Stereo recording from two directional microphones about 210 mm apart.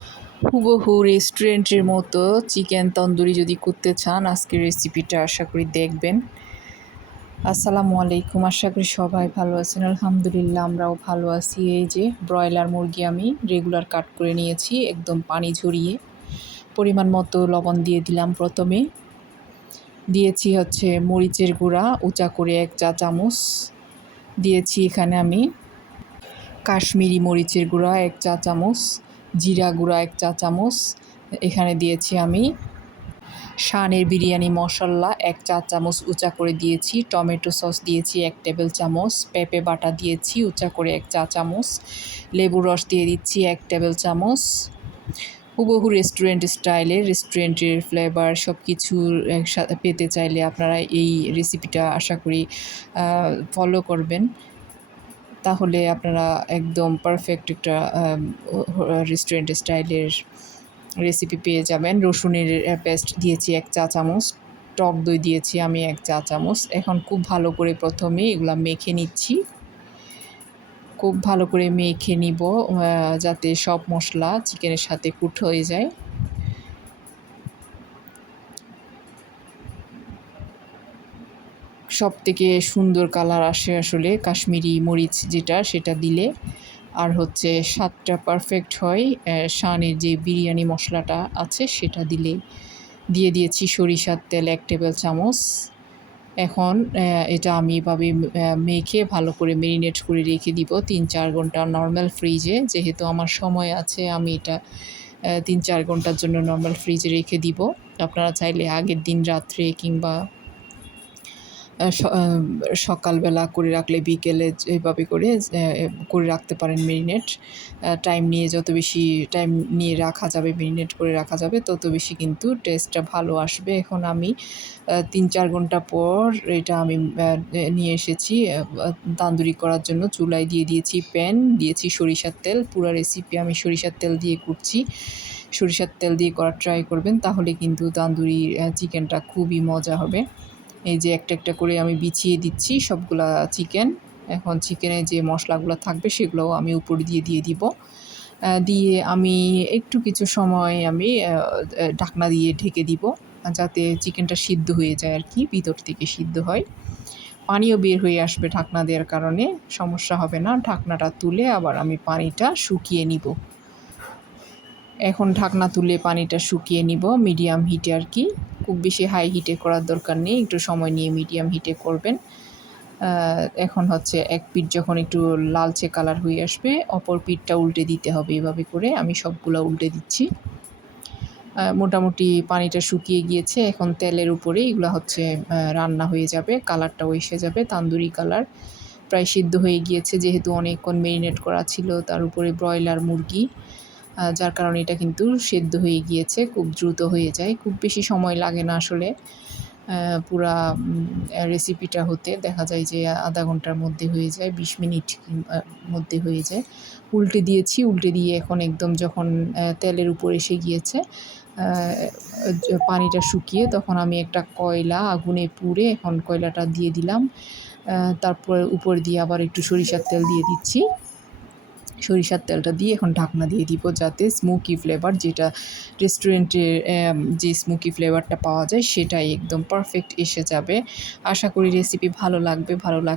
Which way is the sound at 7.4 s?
30° right (ahead or behind).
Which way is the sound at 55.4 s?
25° right (ahead or behind).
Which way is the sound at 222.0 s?
20° right (ahead or behind).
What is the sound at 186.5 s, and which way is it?
A woman's voice, 20° right (ahead or behind).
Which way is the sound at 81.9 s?
25° right (ahead or behind).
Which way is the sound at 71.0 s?
25° right (ahead or behind).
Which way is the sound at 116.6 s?
25° right (ahead or behind).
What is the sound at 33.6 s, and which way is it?
Speech, 40° right (ahead or behind).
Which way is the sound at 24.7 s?
30° right (ahead or behind).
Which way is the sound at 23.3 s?
25° right (ahead or behind).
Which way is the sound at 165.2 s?
20° right (ahead or behind).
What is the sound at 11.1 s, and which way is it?
Speech, 25° right (ahead or behind).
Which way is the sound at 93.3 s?
25° right (ahead or behind).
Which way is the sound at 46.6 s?
30° right (ahead or behind).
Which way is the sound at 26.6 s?
35° right (ahead or behind).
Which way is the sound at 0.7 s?
35° right (ahead or behind).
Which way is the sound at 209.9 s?
15° right (ahead or behind).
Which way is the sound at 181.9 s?
20° right (ahead or behind).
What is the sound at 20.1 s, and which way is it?
Speech, 25° right (ahead or behind).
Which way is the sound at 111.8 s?
25° right (ahead or behind).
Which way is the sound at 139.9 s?
20° right (ahead or behind).